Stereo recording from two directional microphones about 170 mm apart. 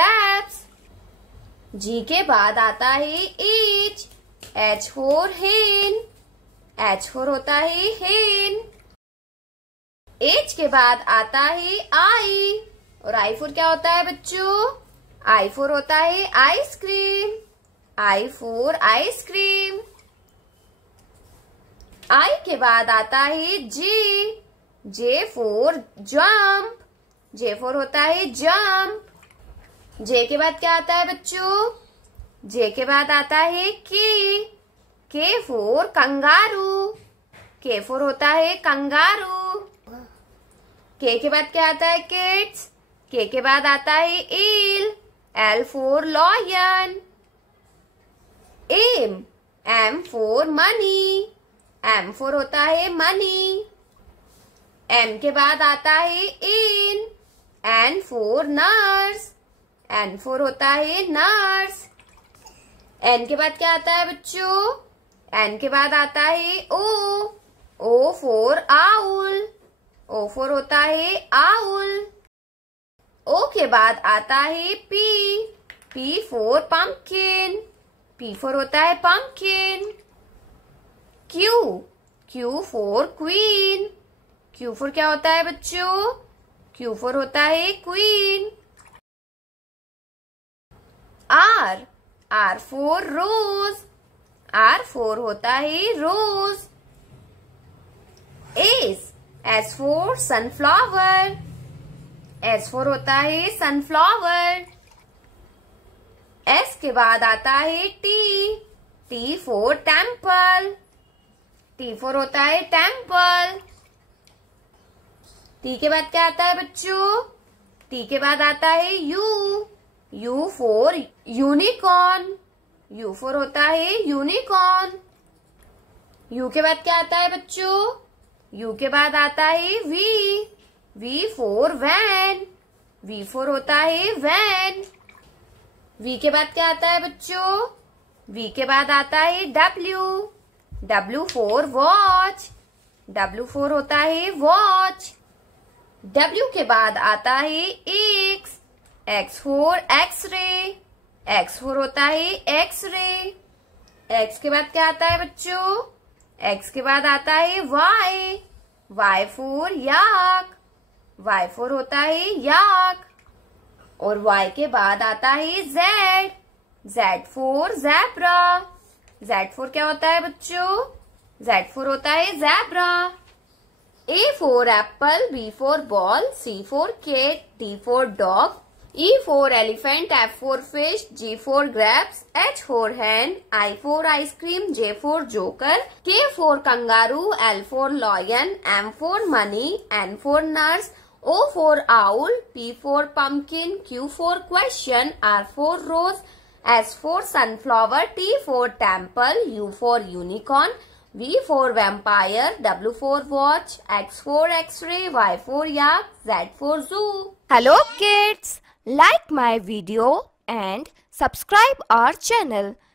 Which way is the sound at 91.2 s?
10° right (ahead or behind).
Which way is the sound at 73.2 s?
20° right (ahead or behind).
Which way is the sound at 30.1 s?
20° right (ahead or behind).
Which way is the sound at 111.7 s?
15° right (ahead or behind).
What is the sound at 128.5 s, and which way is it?
A woman's voice, 15° right (ahead or behind).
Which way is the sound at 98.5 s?
15° right (ahead or behind).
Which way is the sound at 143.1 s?
10° right (ahead or behind).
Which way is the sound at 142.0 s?
10° right (ahead or behind).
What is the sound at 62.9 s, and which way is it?
Speech, 25° right (ahead or behind).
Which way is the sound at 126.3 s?
15° right (ahead or behind).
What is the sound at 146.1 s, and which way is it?
A woman's voice, 25° right (ahead or behind).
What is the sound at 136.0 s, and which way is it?
A woman's voice, 25° right (ahead or behind).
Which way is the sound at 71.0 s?
15° right (ahead or behind).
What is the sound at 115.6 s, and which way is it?
A woman's voice, 20° right (ahead or behind).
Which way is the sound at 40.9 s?
20° right (ahead or behind).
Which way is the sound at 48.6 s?
20° right (ahead or behind).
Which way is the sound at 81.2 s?
10° right (ahead or behind).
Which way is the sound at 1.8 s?
30° right (ahead or behind).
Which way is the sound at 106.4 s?
20° right (ahead or behind).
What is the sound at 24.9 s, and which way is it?
A woman's voice, 20° right (ahead or behind).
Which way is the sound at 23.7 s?
20° right (ahead or behind).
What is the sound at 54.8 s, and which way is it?
Speech, 25° right (ahead or behind).